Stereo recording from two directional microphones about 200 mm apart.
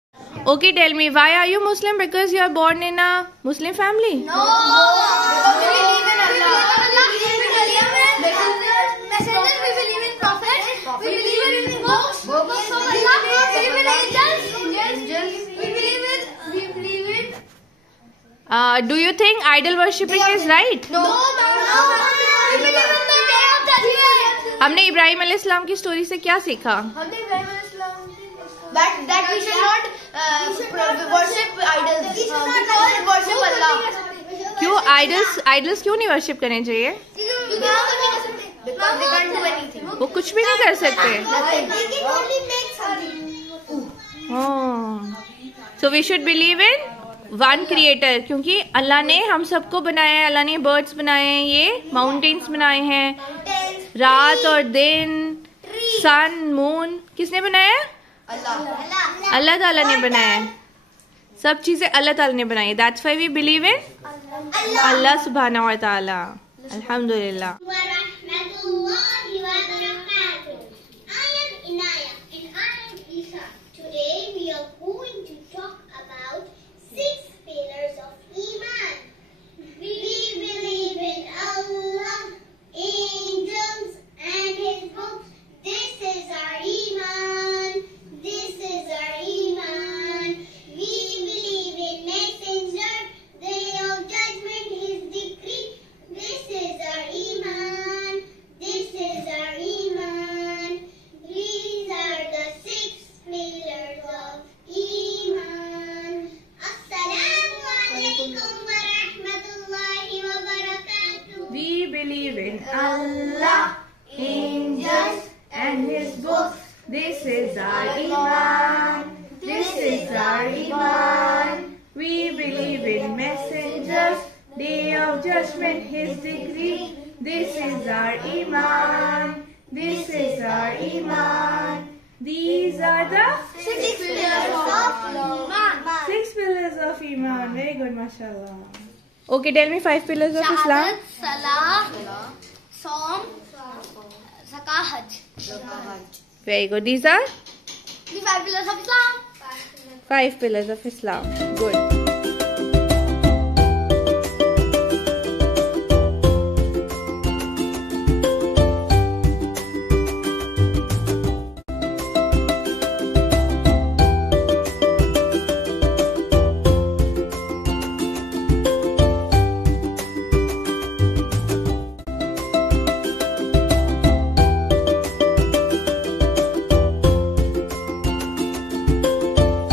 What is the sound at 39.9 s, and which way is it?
A woman's voice, centre (ahead or behind).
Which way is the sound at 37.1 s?
5° right (ahead or behind).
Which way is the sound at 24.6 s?
Centre (ahead or behind).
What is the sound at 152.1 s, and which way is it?
Music, 10° left (ahead or behind).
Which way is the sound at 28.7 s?
5° right (ahead or behind).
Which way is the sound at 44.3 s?
Centre (ahead or behind).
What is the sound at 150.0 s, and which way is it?
A woman's voice, centre (ahead or behind).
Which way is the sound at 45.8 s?
5° right (ahead or behind).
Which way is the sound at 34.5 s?
Centre (ahead or behind).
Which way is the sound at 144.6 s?
Centre (ahead or behind).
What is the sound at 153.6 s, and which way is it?
Music, centre (ahead or behind).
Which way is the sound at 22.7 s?
15° right (ahead or behind).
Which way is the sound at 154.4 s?
15° left (ahead or behind).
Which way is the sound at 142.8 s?
5° right (ahead or behind).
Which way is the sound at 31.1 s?
5° right (ahead or behind).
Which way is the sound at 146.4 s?
Centre (ahead or behind).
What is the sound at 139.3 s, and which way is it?
A woman's voice, centre (ahead or behind).